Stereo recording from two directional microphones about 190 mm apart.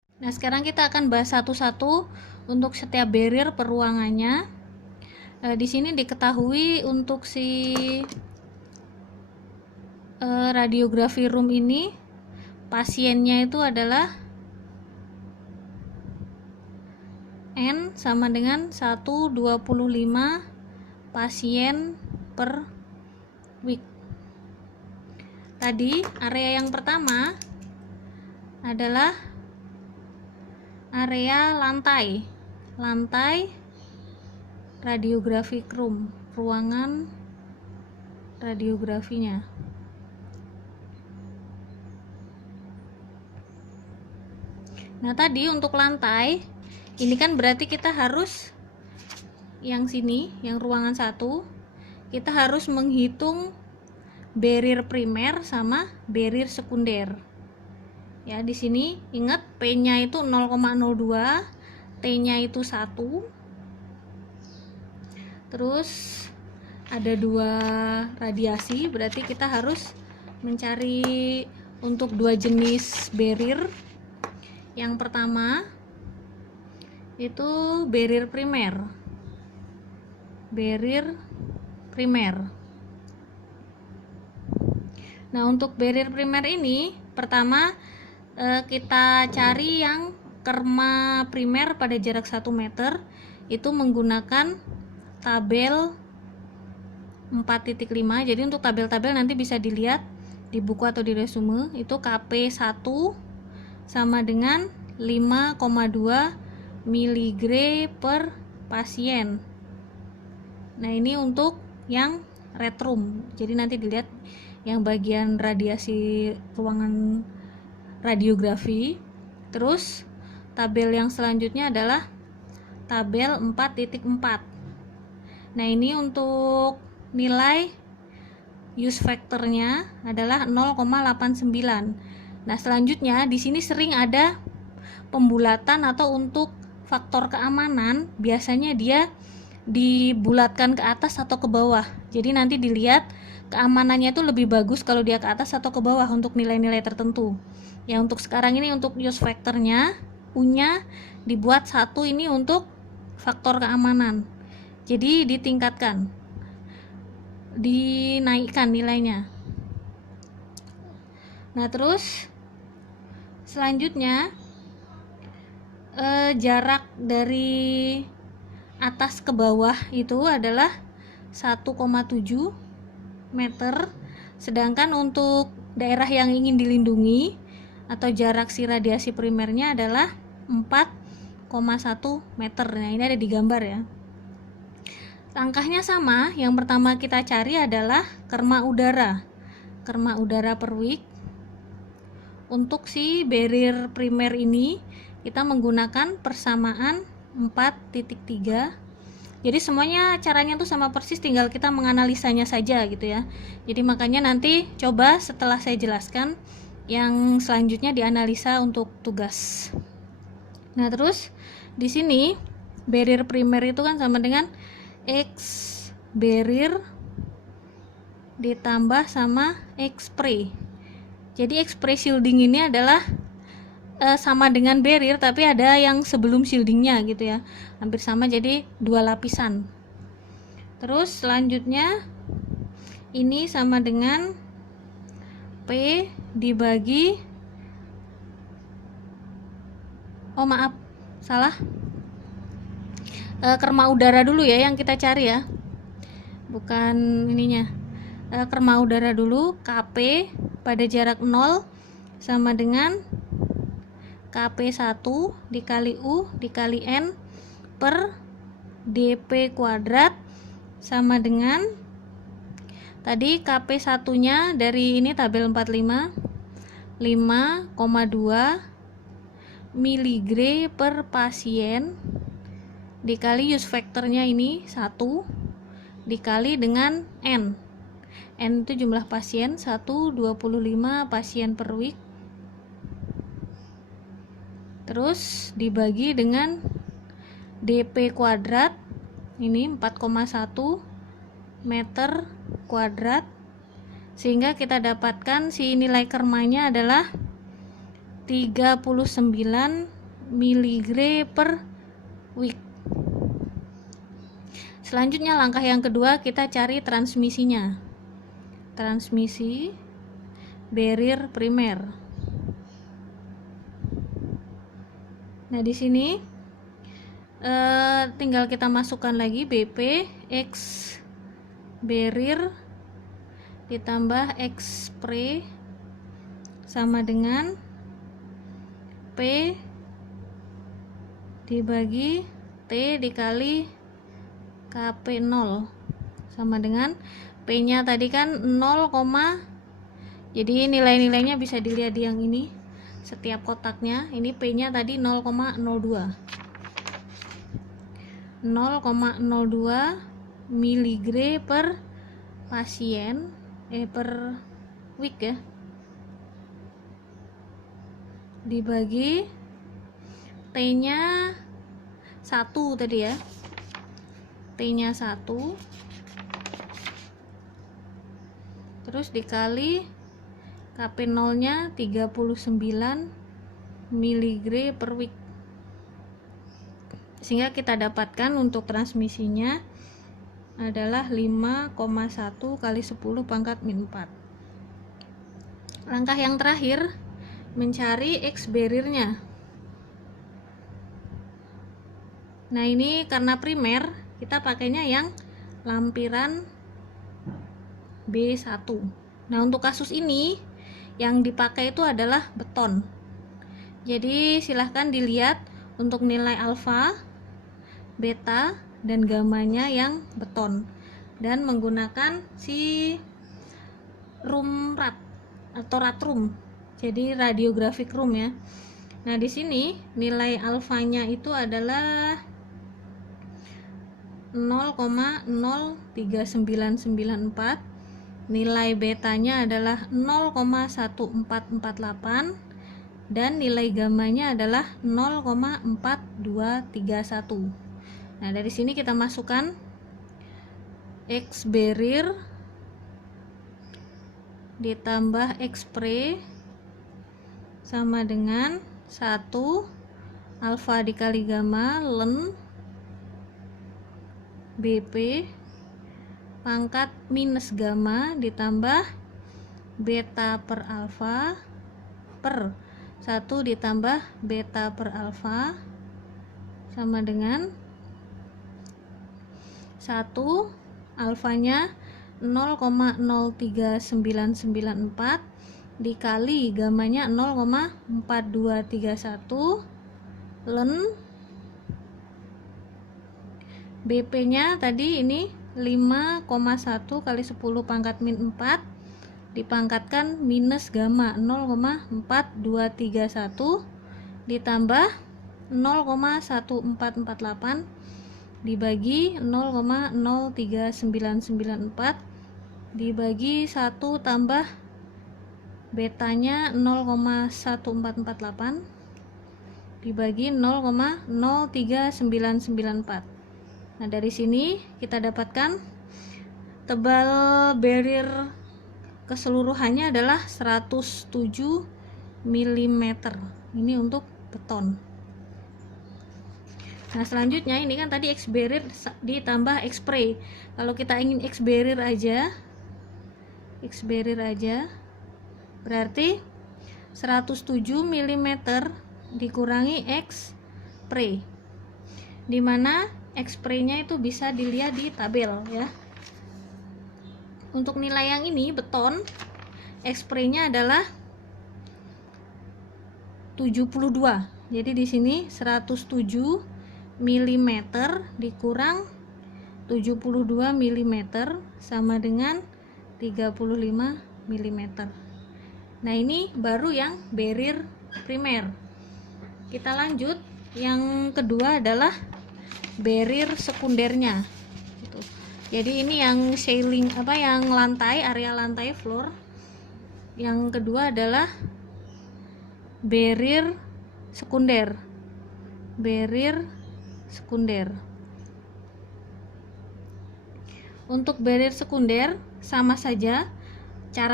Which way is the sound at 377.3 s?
55° left (ahead or behind).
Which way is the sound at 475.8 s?
55° left (ahead or behind).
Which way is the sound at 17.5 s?
55° left (ahead or behind).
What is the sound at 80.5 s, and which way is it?
Speech, 55° left (ahead or behind).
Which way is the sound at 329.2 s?
55° left (ahead or behind).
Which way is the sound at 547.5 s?
50° left (ahead or behind).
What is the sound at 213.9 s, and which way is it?
A woman's voice, 55° left (ahead or behind).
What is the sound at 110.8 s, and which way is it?
A woman's voice, 55° left (ahead or behind).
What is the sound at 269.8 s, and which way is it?
A woman's voice, 55° left (ahead or behind).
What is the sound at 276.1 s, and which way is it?
A woman's voice, 55° left (ahead or behind).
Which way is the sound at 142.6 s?
55° left (ahead or behind).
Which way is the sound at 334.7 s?
55° left (ahead or behind).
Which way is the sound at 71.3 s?
55° left (ahead or behind).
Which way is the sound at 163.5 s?
50° left (ahead or behind).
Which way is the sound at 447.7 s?
55° left (ahead or behind).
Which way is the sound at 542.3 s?
50° left (ahead or behind).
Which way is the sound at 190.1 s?
55° left (ahead or behind).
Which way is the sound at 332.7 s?
55° left (ahead or behind).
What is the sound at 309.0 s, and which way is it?
A woman's voice, 55° left (ahead or behind).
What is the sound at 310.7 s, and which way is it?
A woman's voice, 55° left (ahead or behind).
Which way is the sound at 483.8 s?
55° left (ahead or behind).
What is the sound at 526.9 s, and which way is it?
A woman's voice, 55° left (ahead or behind).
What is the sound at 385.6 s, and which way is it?
A woman's voice, 55° left (ahead or behind).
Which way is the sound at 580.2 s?
55° left (ahead or behind).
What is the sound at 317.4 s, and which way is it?
A woman's voice, 55° left (ahead or behind).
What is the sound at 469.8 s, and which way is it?
Speech, 55° left (ahead or behind).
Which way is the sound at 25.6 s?
55° left (ahead or behind).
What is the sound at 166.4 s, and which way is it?
A woman's voice, 50° left (ahead or behind).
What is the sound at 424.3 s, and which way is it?
A woman's voice, 50° left (ahead or behind).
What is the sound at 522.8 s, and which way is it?
A woman's voice, 55° left (ahead or behind).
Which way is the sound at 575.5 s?
50° left (ahead or behind).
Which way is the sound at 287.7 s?
55° left (ahead or behind).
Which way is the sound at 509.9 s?
55° left (ahead or behind).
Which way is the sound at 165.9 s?
50° left (ahead or behind).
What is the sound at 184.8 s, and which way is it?
A woman's voice, 55° left (ahead or behind).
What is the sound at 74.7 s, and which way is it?
Speech, 55° left (ahead or behind).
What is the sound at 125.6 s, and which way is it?
A woman's voice, 50° left (ahead or behind).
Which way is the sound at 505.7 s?
55° left (ahead or behind).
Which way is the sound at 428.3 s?
55° left (ahead or behind).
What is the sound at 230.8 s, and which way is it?
A woman's voice, 50° left (ahead or behind).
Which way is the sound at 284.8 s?
55° left (ahead or behind).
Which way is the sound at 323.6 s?
55° left (ahead or behind).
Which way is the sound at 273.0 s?
55° left (ahead or behind).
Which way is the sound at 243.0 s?
55° left (ahead or behind).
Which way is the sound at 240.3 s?
55° left (ahead or behind).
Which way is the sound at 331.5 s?
55° left (ahead or behind).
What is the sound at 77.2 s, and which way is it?
Speech, 50° left (ahead or behind).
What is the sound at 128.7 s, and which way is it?
A woman's voice, 55° left (ahead or behind).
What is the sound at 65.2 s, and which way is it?
A woman's voice, 50° left (ahead or behind).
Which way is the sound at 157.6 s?
55° left (ahead or behind).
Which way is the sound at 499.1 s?
55° left (ahead or behind).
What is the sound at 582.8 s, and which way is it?
Speech, 55° left (ahead or behind).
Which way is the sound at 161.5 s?
50° left (ahead or behind).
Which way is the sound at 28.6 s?
55° left (ahead or behind).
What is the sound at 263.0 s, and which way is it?
A woman's voice, 55° left (ahead or behind).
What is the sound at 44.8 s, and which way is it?
A woman's voice, 55° left (ahead or behind).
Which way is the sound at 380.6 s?
50° left (ahead or behind).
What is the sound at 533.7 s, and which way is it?
A woman's voice, 55° left (ahead or behind).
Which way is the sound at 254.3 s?
55° left (ahead or behind).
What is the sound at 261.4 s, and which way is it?
A woman's voice, 50° left (ahead or behind).